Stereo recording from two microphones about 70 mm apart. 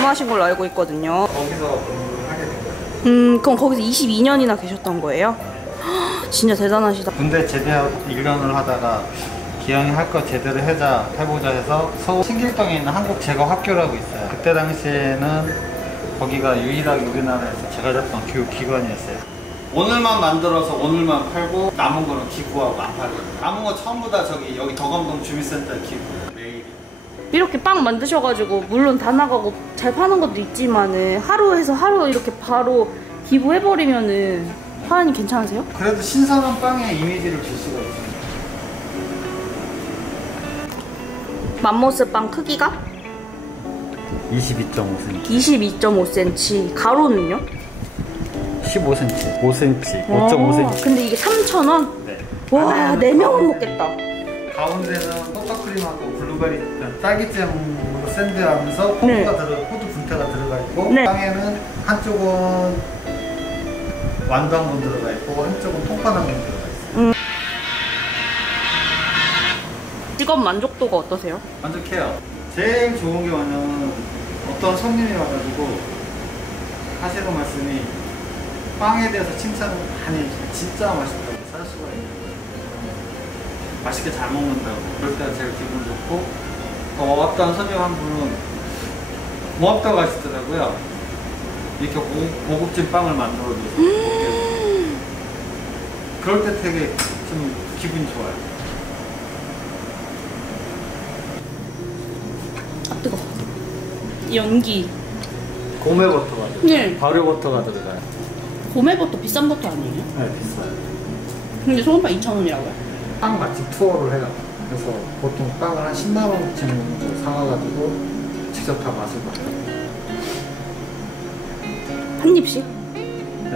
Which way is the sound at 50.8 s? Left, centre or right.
Centre.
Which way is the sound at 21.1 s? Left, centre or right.
Centre.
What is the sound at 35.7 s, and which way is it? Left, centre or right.
Speech, centre.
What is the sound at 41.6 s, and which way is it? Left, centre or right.
Speech, centre.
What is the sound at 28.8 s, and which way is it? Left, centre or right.
A woman's voice, right.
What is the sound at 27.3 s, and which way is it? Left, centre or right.
A woman's voice, centre.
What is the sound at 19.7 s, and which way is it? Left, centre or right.
Speech, centre.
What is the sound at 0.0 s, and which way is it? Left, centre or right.
Speech, centre.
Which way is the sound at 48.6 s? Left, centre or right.
Left.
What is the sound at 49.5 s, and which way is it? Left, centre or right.
Speech, left.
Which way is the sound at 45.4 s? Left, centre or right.
Centre.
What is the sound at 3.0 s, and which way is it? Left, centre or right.
Speech, centre.